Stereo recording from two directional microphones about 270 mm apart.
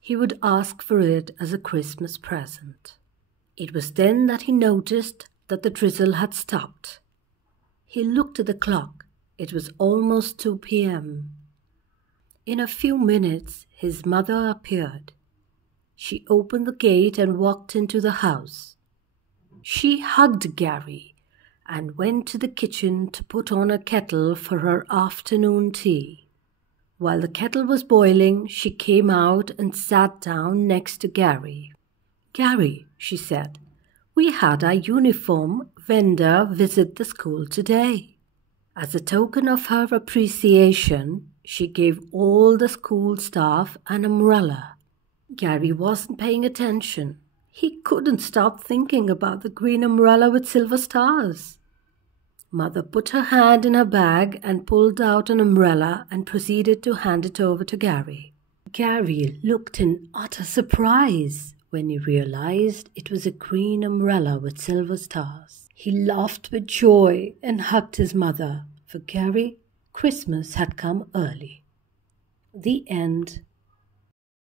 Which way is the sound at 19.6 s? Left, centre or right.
Right.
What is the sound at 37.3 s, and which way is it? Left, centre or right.
Speech, right.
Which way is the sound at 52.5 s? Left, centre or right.
Right.